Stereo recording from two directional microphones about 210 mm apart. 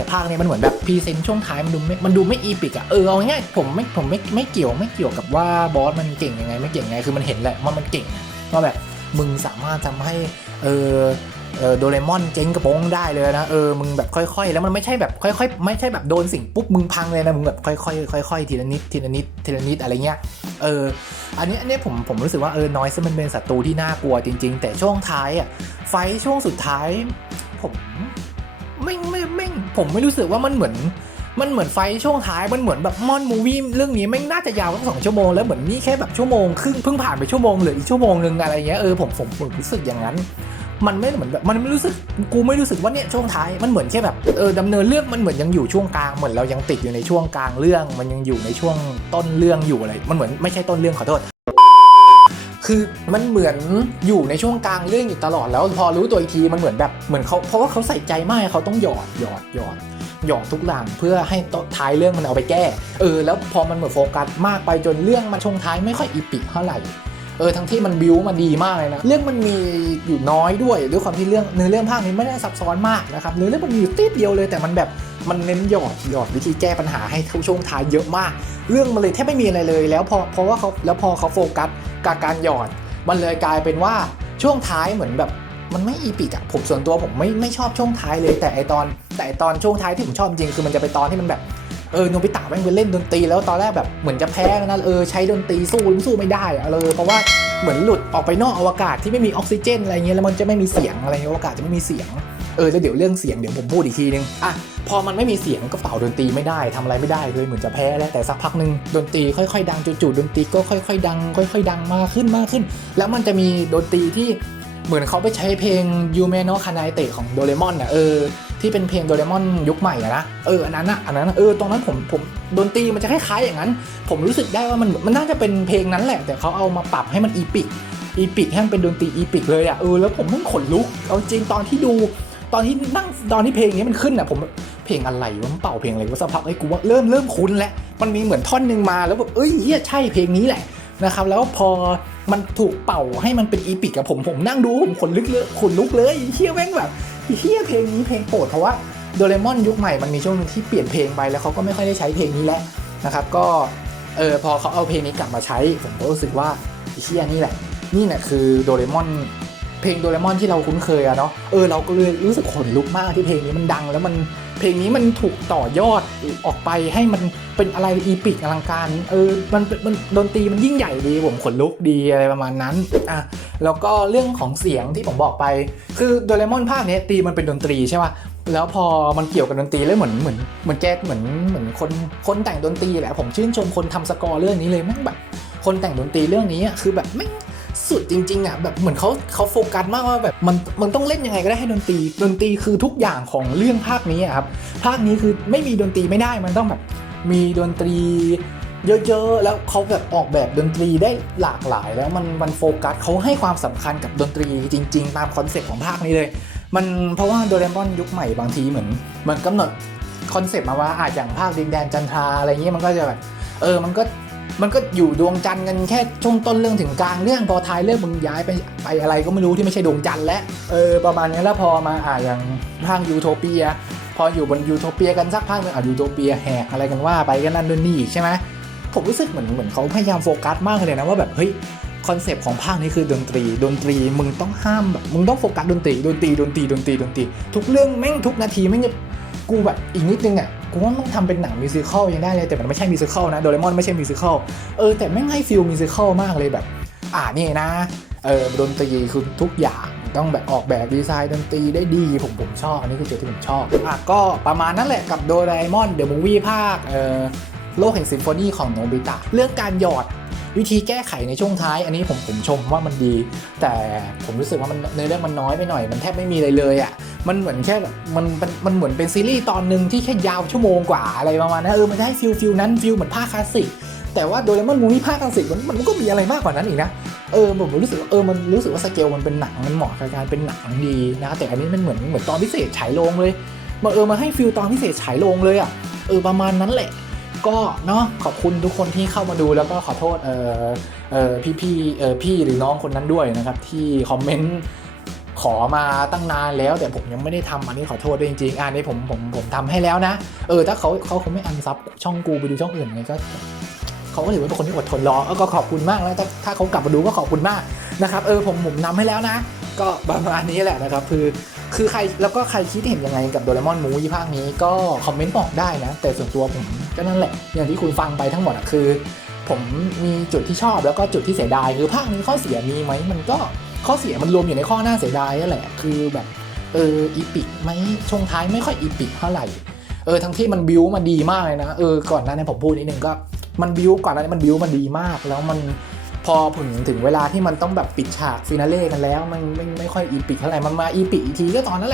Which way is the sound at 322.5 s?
Centre (ahead or behind).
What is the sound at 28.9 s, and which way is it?
Speech, 10° right (ahead or behind).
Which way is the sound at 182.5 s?
Centre (ahead or behind).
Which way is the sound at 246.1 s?
5° left (ahead or behind).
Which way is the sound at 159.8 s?
Centre (ahead or behind).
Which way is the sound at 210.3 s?
25° left (ahead or behind).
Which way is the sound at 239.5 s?
Centre (ahead or behind).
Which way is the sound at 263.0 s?
15° right (ahead or behind).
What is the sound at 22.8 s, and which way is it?
Speech, 5° right (ahead or behind).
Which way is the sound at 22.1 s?
5° right (ahead or behind).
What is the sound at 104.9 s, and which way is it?
Speech, centre (ahead or behind).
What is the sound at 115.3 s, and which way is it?
A woman's voice, centre (ahead or behind).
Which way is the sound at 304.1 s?
Centre (ahead or behind).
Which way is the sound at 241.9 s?
Centre (ahead or behind).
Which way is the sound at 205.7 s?
Centre (ahead or behind).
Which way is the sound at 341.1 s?
15° left (ahead or behind).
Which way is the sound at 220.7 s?
15° right (ahead or behind).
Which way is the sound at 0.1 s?
15° right (ahead or behind).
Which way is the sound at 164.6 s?
Centre (ahead or behind).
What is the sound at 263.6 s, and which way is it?
Speech, 5° right (ahead or behind).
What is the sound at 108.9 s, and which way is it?
Speech, 25° right (ahead or behind).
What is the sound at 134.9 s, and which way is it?
Speech, 5° left (ahead or behind).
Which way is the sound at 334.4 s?
Centre (ahead or behind).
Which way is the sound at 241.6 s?
20° left (ahead or behind).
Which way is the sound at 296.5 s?
5° left (ahead or behind).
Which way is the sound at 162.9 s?
15° right (ahead or behind).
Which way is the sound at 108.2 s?
10° right (ahead or behind).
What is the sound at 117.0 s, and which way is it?
A woman's voice, centre (ahead or behind).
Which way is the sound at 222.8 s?
5° right (ahead or behind).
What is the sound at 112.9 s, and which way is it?
Speech, 15° right (ahead or behind).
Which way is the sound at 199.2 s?
10° left (ahead or behind).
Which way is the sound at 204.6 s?
25° right (ahead or behind).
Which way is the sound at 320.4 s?
25° left (ahead or behind).